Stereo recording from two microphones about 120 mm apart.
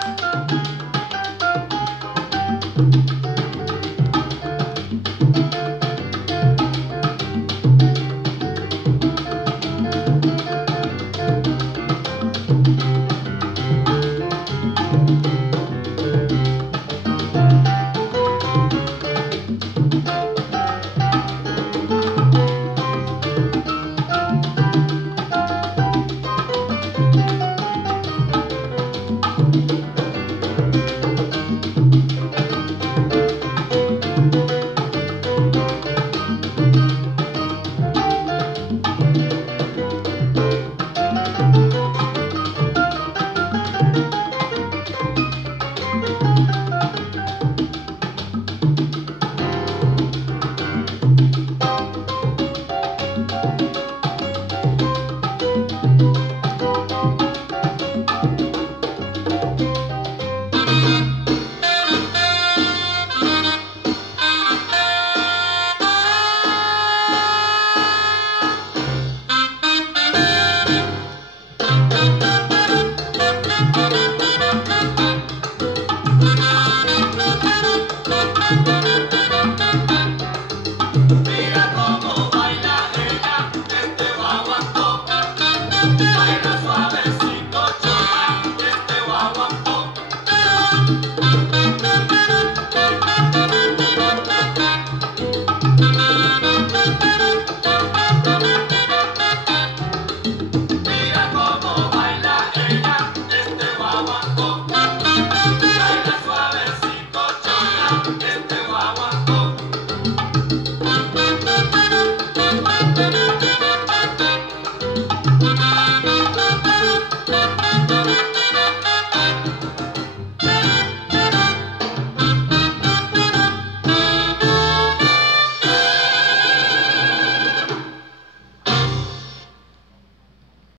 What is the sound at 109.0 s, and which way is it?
Music, 55° right (ahead or behind).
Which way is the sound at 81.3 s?
60° right (ahead or behind).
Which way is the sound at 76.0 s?
55° right (ahead or behind).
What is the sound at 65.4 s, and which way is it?
Music, 60° right (ahead or behind).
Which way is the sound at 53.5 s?
55° right (ahead or behind).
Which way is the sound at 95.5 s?
55° right (ahead or behind).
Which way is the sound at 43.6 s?
55° right (ahead or behind).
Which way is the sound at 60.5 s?
60° right (ahead or behind).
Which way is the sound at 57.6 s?
60° right (ahead or behind).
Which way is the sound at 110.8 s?
55° right (ahead or behind).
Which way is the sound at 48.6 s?
55° right (ahead or behind).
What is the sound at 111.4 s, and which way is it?
Music, 55° right (ahead or behind).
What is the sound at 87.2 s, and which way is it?
Salsa music, 55° right (ahead or behind).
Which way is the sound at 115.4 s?
55° right (ahead or behind).